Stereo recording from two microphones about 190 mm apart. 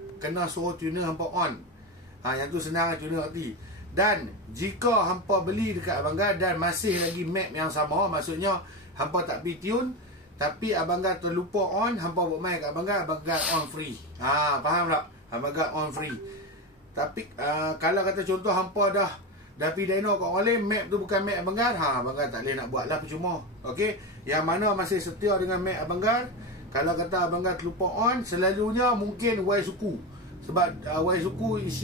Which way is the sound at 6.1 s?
15° right (ahead or behind).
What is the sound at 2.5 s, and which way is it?
Speech, 15° right (ahead or behind).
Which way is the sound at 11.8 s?
15° right (ahead or behind).